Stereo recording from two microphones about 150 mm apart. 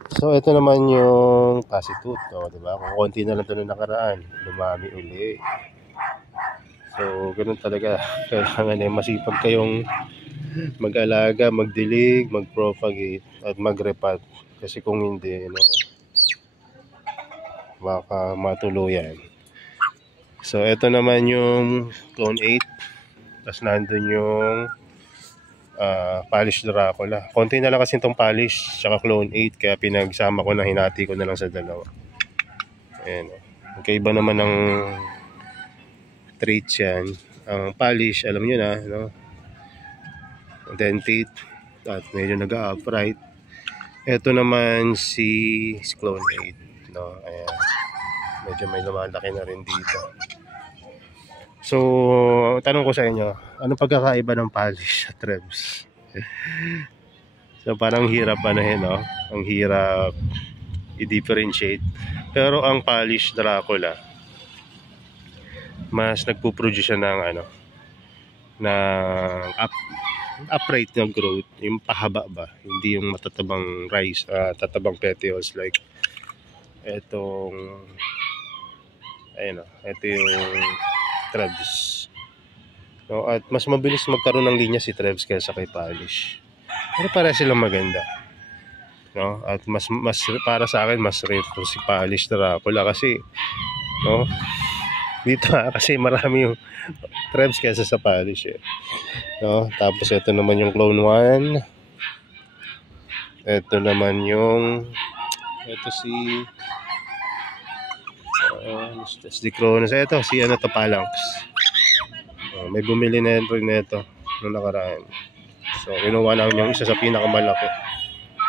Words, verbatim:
So ito naman yung pasitut, no, diba? Kung konti na lang ito na nakaraan, lumami uli. So ganun talaga, kailangan ay masipag kayong mag-alaga, magdilig, mag-propagate at mag-repot. Kasi kung hindi, no, baka matuluyan. So ito naman yung clone eight. Tapos nandun yung Uh, polish Dracula. Konti na lang kasi itong polish tsaka clone eight, kaya pinagsama ko na, hinati ko na lang sa dalawa. Ayan. Magkaiba naman ng traits yan. Ang polish, alam nyo na, no? Dentate at medyo nag-upright. Ito naman si clone eight, no? Ayan. Medyo may lumalaki na rin dito. So, tanong ko sa inyo, ano pagkakaiba ng polish at Rebs? So, parang hirap anahin, no? Ang hirap i-differentiate. Pero ang polish Dracula, mas nagpo-produce siya ng ano, ng up, upright na growth, yung pahaba ba, hindi yung matatabang rise, uh, tatabang petioles like etong, ayun o, ito yung Trebs. No, at mas mabilis magkaroon ng linya si Trebs kaysa kay polish. Pero para silang maganda. No, at mas mas para sa akin mas retro si polish Dracula kasi, no, dito ha, kasi marami yung Trebs kaysa sa polish eh. No, tapos ito naman yung clone one. Ito naman yung ito si Uh, S D Cronus. Ito, si ano to, Phalanx. Uh, may bumili na rin nito nung nakaraan. So, kinuha namin yung isa sa pinakamalaki.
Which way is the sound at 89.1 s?
15° left (ahead or behind).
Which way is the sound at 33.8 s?
15° left (ahead or behind).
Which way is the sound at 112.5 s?
15° left (ahead or behind).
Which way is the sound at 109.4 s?
30° left (ahead or behind).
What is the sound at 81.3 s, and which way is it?
Speech, 15° left (ahead or behind).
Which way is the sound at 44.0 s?
10° left (ahead or behind).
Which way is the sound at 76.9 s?
15° left (ahead or behind).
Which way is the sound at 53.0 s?
30° left (ahead or behind).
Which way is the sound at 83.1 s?
20° left (ahead or behind).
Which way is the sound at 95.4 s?
15° left (ahead or behind).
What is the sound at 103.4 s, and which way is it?
Speech, 25° left (ahead or behind).